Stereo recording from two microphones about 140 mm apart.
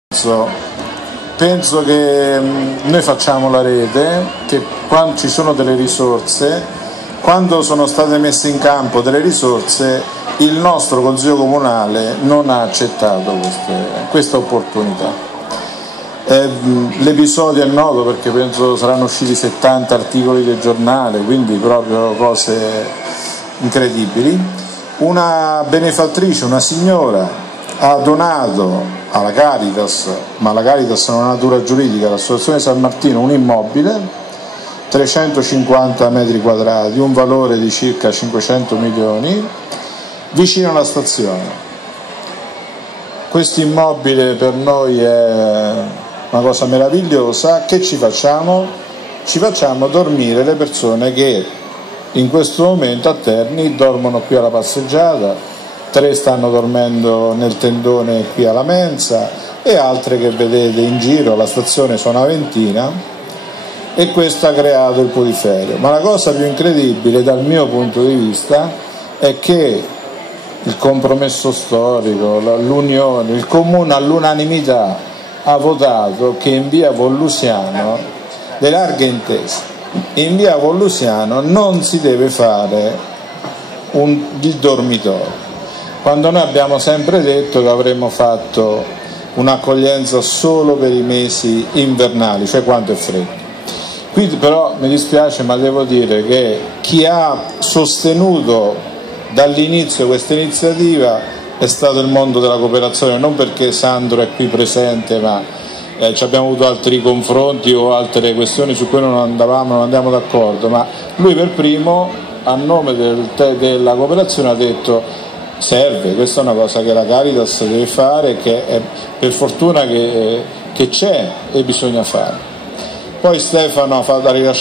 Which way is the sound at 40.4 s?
30° left (ahead or behind).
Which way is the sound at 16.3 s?
20° left (ahead or behind).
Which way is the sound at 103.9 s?
30° left (ahead or behind).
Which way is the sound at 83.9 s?
30° left (ahead or behind).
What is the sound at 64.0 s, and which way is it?
A man's voice, 25° left (ahead or behind).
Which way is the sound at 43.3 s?
25° left (ahead or behind).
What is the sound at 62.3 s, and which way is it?
A man's voice, 25° left (ahead or behind).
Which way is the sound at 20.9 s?
15° left (ahead or behind).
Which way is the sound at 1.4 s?
25° left (ahead or behind).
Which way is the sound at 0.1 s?
25° left (ahead or behind).